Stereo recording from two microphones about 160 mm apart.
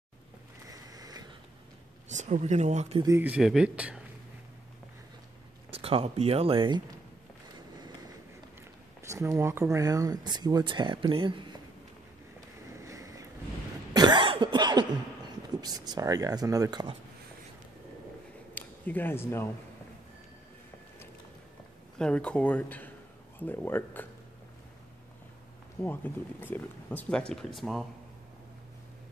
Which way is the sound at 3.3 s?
5° right (ahead or behind).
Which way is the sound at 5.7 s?
35° right (ahead or behind).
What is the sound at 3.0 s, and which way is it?
Speech, 20° right (ahead or behind).